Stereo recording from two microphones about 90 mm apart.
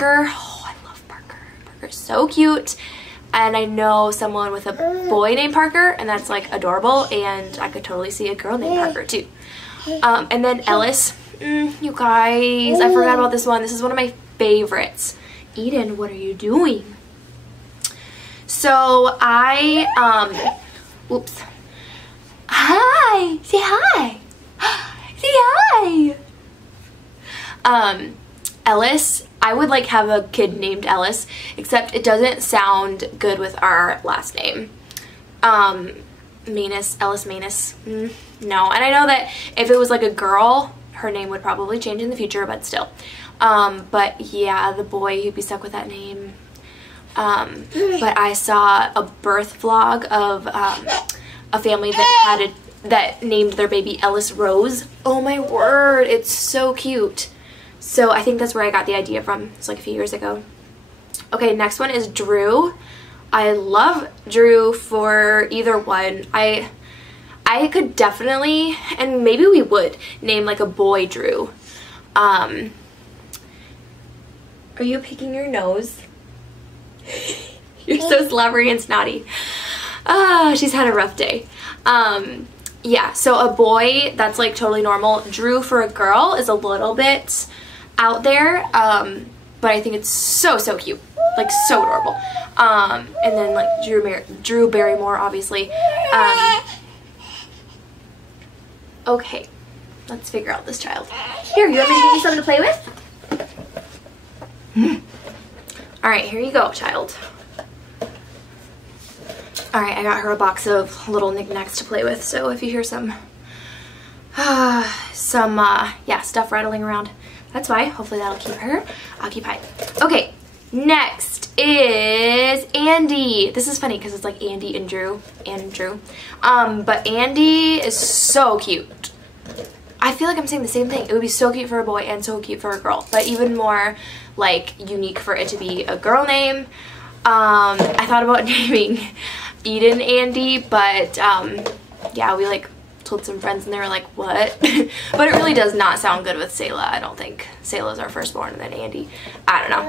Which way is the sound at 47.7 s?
15° left (ahead or behind).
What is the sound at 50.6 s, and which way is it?
A child's voice, 15° left (ahead or behind).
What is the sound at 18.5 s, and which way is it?
A woman's voice, 5° left (ahead or behind).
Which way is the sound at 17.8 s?
5° left (ahead or behind).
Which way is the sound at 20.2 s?
20° left (ahead or behind).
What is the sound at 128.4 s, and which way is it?
Music, 5° left (ahead or behind).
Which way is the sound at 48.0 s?
Centre (ahead or behind).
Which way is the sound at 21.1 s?
Centre (ahead or behind).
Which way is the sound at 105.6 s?
5° left (ahead or behind).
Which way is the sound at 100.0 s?
5° left (ahead or behind).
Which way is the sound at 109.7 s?
Centre (ahead or behind).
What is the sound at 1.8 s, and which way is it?
A woman's voice, centre (ahead or behind).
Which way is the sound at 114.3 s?
5° left (ahead or behind).